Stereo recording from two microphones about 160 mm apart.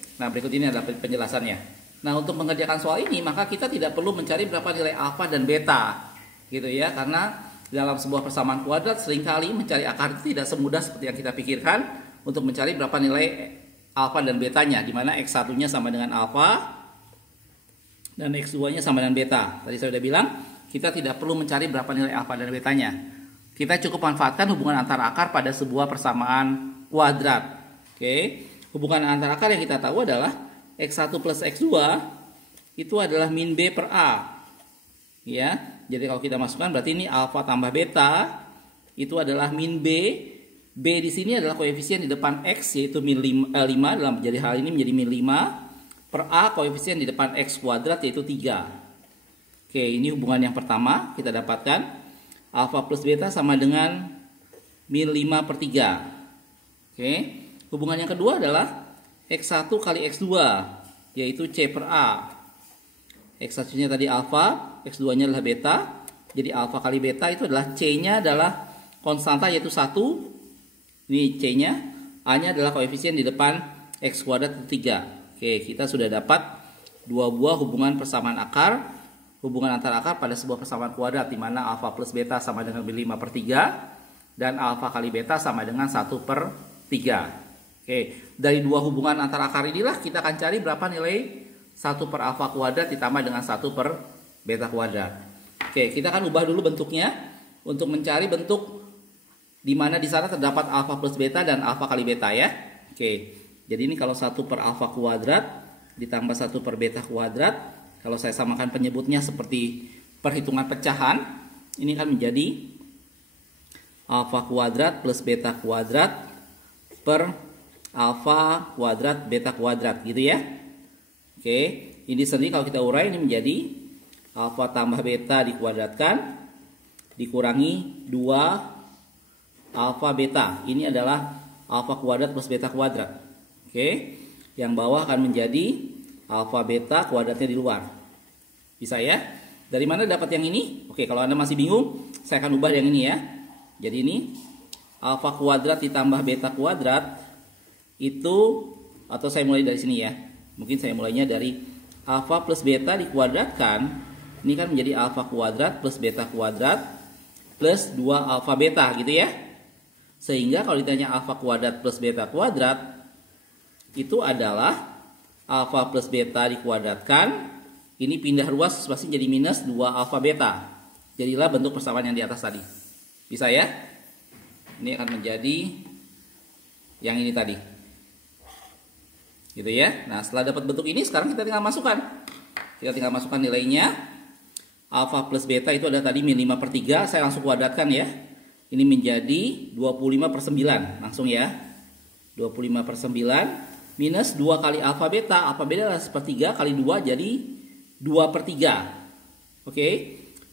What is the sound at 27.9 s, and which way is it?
Speech, 35° right (ahead or behind).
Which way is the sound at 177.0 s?
30° right (ahead or behind).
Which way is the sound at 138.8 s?
40° right (ahead or behind).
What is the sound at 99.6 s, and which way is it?
A man's voice, 25° right (ahead or behind).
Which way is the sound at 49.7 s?
35° right (ahead or behind).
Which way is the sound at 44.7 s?
35° right (ahead or behind).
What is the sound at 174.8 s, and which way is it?
Speech, 30° right (ahead or behind).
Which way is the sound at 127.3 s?
40° right (ahead or behind).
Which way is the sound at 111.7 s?
40° right (ahead or behind).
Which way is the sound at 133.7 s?
35° right (ahead or behind).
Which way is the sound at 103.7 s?
45° right (ahead or behind).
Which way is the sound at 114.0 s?
45° right (ahead or behind).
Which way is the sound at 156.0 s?
40° right (ahead or behind).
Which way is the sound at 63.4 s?
35° right (ahead or behind).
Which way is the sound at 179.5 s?
35° right (ahead or behind).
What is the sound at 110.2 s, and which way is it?
Speech, 35° right (ahead or behind).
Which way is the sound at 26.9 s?
20° right (ahead or behind).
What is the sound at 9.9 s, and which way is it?
A man's voice, 15° right (ahead or behind).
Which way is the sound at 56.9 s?
25° right (ahead or behind).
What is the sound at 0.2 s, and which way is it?
A man's voice, 20° right (ahead or behind).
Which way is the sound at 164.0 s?
40° right (ahead or behind).